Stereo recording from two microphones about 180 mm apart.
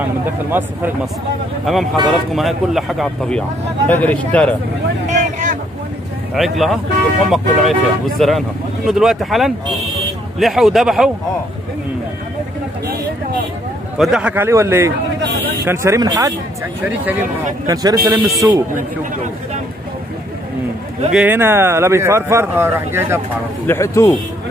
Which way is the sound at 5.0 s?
45° right (ahead or behind).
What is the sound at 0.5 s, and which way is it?
Speech, 10° right (ahead or behind).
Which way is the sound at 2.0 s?
Centre (ahead or behind).